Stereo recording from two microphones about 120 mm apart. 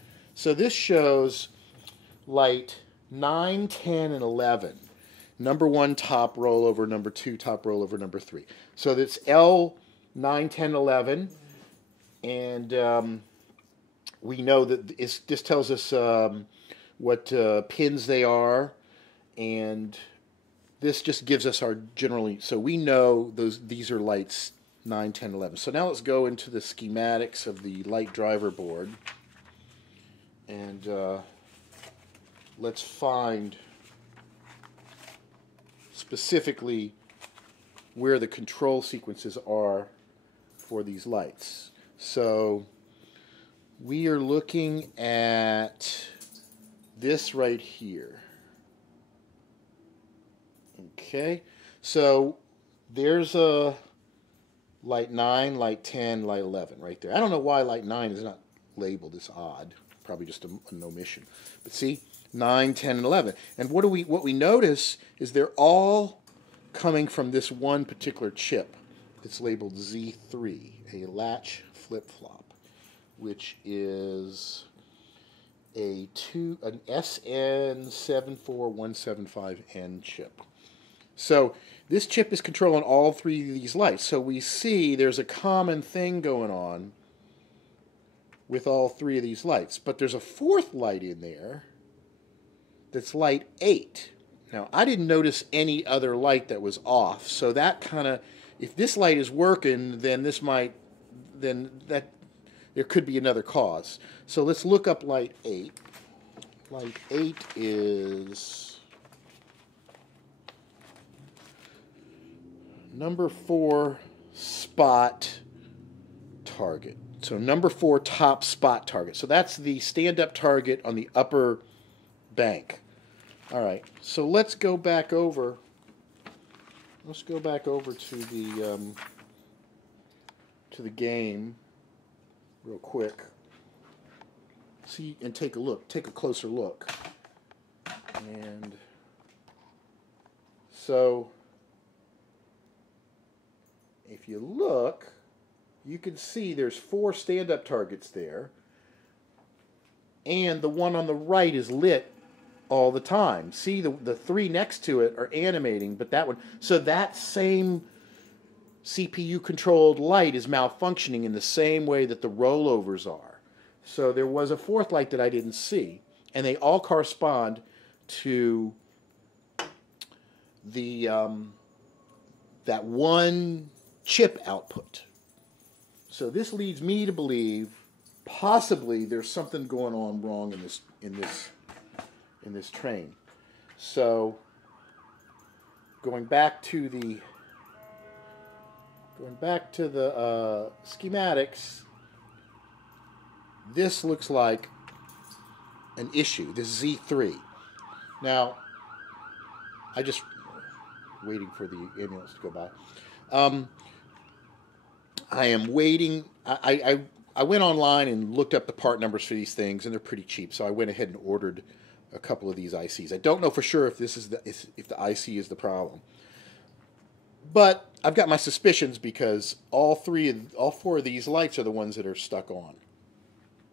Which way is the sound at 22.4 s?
45° left (ahead or behind).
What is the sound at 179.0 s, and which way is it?
Speech, 30° left (ahead or behind).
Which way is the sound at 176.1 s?
25° left (ahead or behind).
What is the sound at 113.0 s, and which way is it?
Speech, 35° left (ahead or behind).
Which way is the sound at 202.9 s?
50° left (ahead or behind).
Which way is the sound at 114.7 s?
50° left (ahead or behind).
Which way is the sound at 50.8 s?
35° left (ahead or behind).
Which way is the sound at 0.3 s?
50° left (ahead or behind).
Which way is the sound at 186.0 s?
40° left (ahead or behind).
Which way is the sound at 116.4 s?
45° left (ahead or behind).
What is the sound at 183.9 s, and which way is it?
Speech, 40° left (ahead or behind).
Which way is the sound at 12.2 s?
35° left (ahead or behind).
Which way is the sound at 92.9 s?
50° left (ahead or behind).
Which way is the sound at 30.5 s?
45° left (ahead or behind).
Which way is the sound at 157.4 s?
40° left (ahead or behind).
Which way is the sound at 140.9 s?
40° left (ahead or behind).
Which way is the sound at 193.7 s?
45° left (ahead or behind).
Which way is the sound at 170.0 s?
40° left (ahead or behind).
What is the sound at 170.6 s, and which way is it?
Speech, 30° left (ahead or behind).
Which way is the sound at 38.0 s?
50° left (ahead or behind).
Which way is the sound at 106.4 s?
45° left (ahead or behind).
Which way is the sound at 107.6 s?
45° left (ahead or behind).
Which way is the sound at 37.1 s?
15° left (ahead or behind).